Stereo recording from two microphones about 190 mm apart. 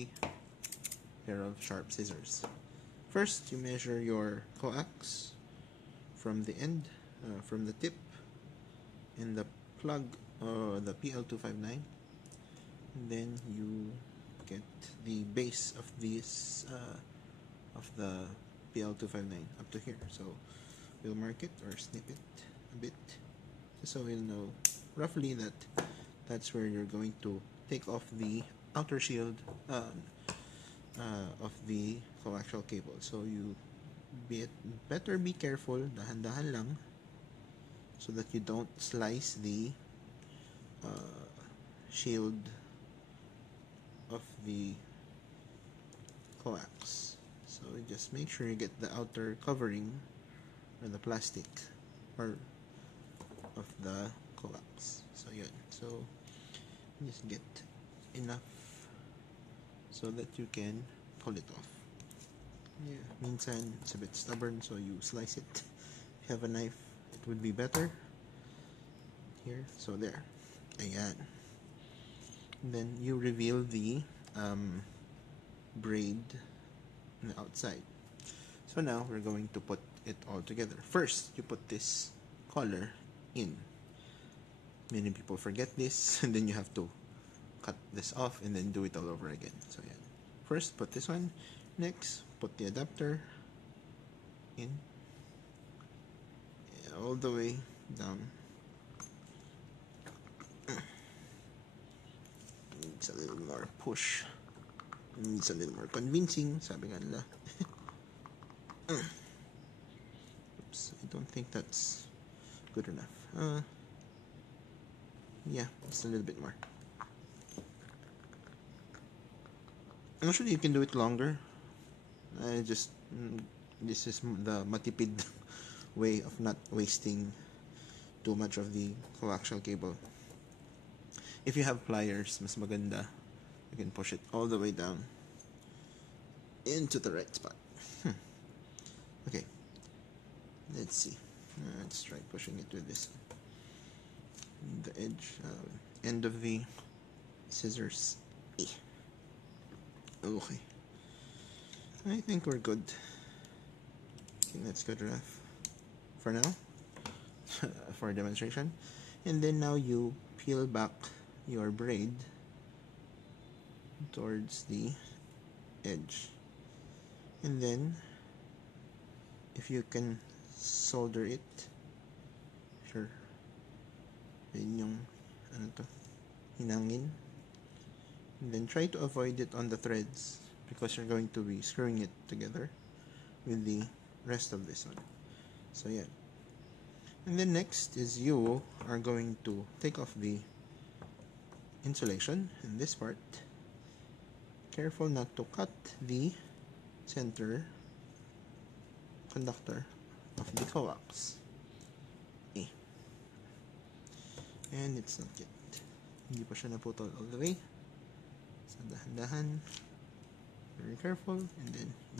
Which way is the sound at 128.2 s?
20° left (ahead or behind).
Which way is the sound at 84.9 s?
5° left (ahead or behind).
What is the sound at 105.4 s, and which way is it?
Speech, 15° left (ahead or behind).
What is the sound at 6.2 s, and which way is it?
Speech, centre (ahead or behind).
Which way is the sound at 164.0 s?
5° left (ahead or behind).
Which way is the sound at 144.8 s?
5° left (ahead or behind).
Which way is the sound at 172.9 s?
15° left (ahead or behind).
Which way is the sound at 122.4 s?
10° left (ahead or behind).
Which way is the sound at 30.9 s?
Centre (ahead or behind).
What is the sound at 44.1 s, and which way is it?
Speech, 10° left (ahead or behind).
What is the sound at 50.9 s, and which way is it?
Speech, 5° left (ahead or behind).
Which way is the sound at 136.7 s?
30° left (ahead or behind).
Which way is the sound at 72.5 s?
5° left (ahead or behind).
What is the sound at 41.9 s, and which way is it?
Speech, 10° left (ahead or behind).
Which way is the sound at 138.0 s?
15° left (ahead or behind).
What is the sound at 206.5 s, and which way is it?
Speech, 10° left (ahead or behind).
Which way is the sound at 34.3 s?
Centre (ahead or behind).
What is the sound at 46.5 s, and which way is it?
Speech, 10° left (ahead or behind).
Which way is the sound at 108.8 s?
10° left (ahead or behind).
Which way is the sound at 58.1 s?
5° left (ahead or behind).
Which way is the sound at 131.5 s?
Centre (ahead or behind).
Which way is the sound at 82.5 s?
Centre (ahead or behind).